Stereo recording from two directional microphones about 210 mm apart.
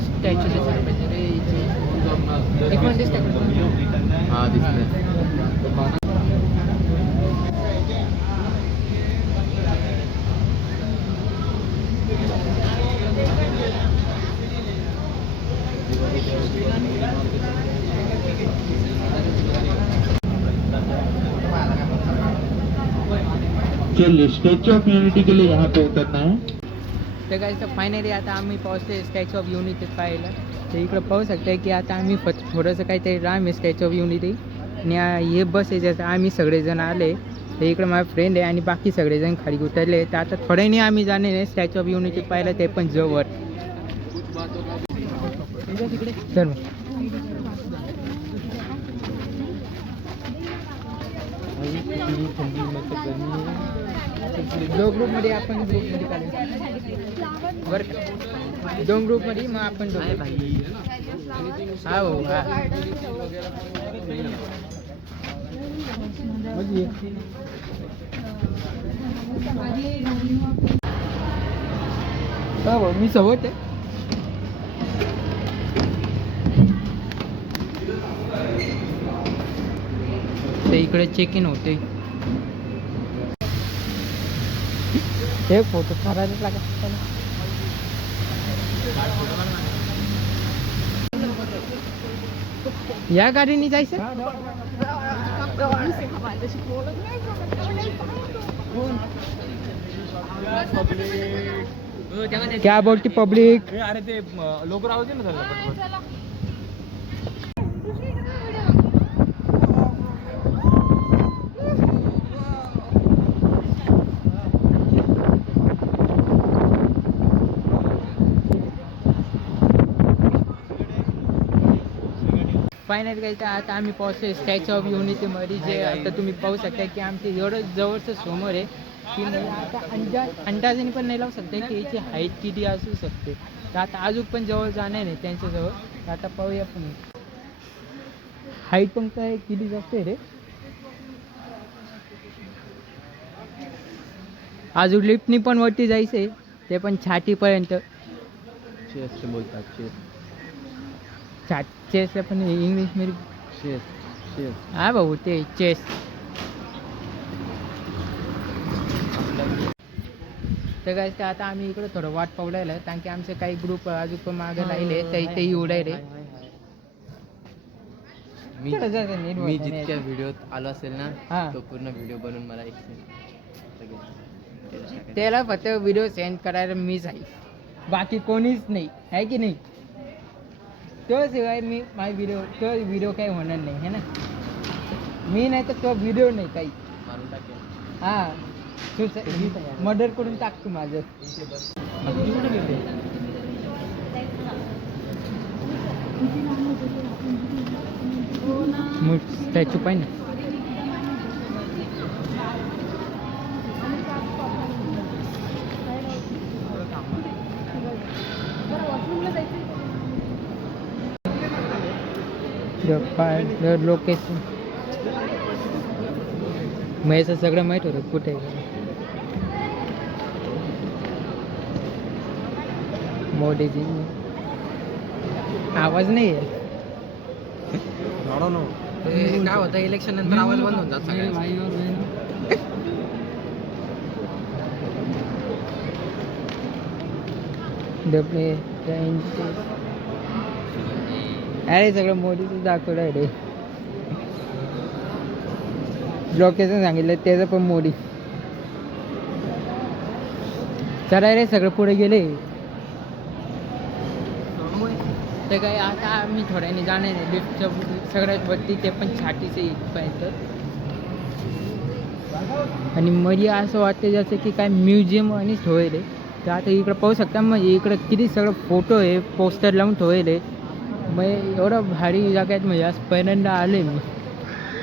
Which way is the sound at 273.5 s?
5° left (ahead or behind).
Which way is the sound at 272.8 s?
5° right (ahead or behind).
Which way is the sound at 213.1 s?
15° left (ahead or behind).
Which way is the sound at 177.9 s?
15° right (ahead or behind).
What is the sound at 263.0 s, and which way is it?
Speech, centre (ahead or behind).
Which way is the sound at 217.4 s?
15° right (ahead or behind).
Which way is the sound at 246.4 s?
Centre (ahead or behind).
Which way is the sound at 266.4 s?
5° left (ahead or behind).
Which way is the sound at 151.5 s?
10° left (ahead or behind).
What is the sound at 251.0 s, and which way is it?
Speech, 5° left (ahead or behind).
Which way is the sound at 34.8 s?
5° left (ahead or behind).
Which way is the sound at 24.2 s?
55° right (ahead or behind).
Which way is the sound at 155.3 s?
Centre (ahead or behind).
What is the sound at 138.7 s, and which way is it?
A woman's voice, 10° right (ahead or behind).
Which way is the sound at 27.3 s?
15° right (ahead or behind).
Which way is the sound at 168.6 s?
20° right (ahead or behind).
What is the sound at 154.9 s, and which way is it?
Speech, 25° right (ahead or behind).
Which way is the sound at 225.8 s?
15° right (ahead or behind).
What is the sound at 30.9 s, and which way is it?
Speech, 15° right (ahead or behind).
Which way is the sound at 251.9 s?
15° left (ahead or behind).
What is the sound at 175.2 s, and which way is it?
Speech, 15° right (ahead or behind).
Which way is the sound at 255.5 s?
20° right (ahead or behind).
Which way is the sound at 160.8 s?
10° right (ahead or behind).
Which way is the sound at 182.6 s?
15° right (ahead or behind).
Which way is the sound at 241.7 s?
15° right (ahead or behind).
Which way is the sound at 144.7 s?
5° right (ahead or behind).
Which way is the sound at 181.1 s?
15° right (ahead or behind).